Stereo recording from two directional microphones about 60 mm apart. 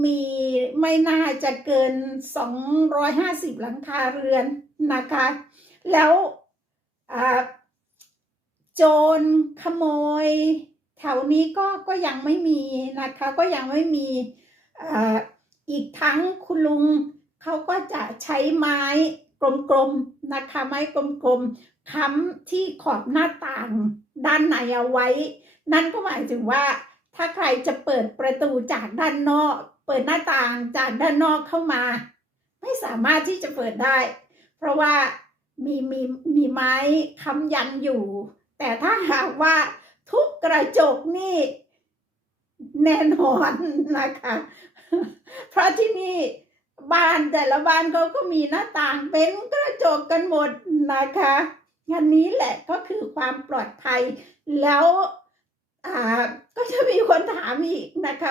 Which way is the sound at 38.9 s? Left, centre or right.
Right.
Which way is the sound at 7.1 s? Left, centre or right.
Right.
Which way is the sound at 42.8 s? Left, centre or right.
Right.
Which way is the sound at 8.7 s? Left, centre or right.
Right.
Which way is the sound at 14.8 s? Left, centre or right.
Right.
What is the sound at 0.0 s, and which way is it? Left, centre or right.
A woman's voice, right.